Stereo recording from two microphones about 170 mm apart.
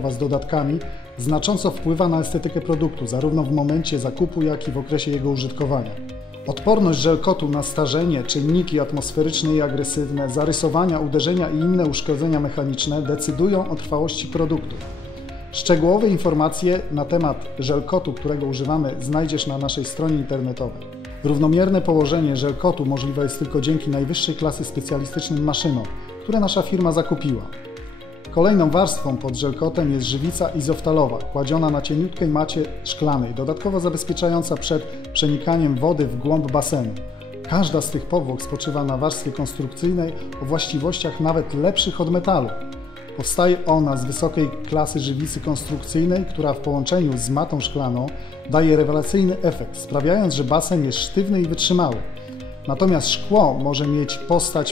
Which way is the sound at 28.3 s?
25° left (ahead or behind).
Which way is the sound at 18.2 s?
25° left (ahead or behind).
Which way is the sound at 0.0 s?
30° left (ahead or behind).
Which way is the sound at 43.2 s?
30° left (ahead or behind).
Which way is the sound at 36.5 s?
25° left (ahead or behind).